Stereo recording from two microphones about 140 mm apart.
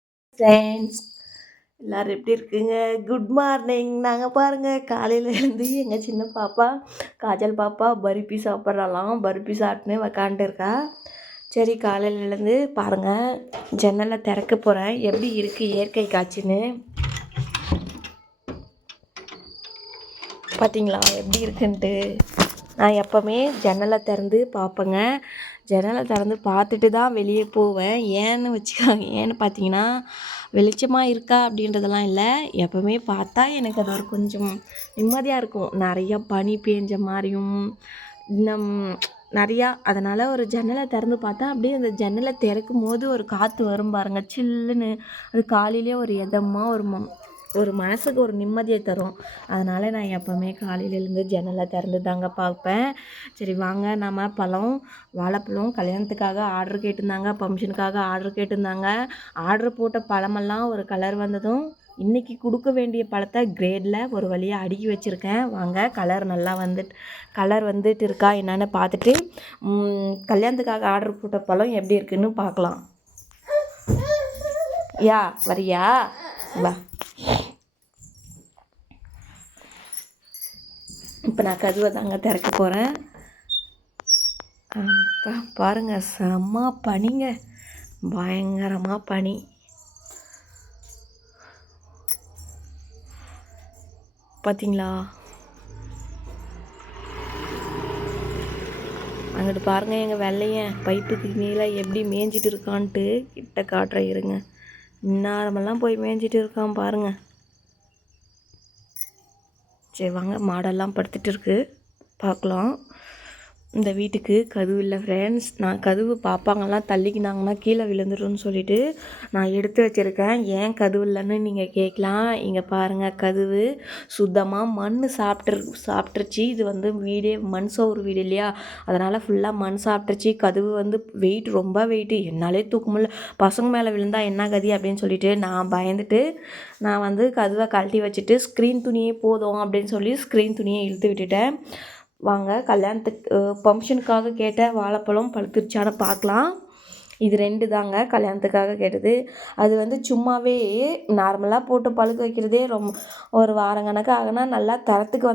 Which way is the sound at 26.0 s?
10° left (ahead or behind).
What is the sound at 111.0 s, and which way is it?
Speech, 15° left (ahead or behind).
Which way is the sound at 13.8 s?
15° left (ahead or behind).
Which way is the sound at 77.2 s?
45° right (ahead or behind).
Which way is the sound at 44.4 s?
10° left (ahead or behind).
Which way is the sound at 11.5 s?
Centre (ahead or behind).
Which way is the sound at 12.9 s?
25° left (ahead or behind).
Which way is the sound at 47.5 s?
55° left (ahead or behind).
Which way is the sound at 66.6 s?
5° left (ahead or behind).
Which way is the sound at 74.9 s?
10° right (ahead or behind).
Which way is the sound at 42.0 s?
20° left (ahead or behind).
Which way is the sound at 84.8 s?
20° right (ahead or behind).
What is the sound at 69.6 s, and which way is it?
Speech, 30° right (ahead or behind).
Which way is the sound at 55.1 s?
15° left (ahead or behind).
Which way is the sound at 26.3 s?
20° left (ahead or behind).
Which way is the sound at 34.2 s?
25° left (ahead or behind).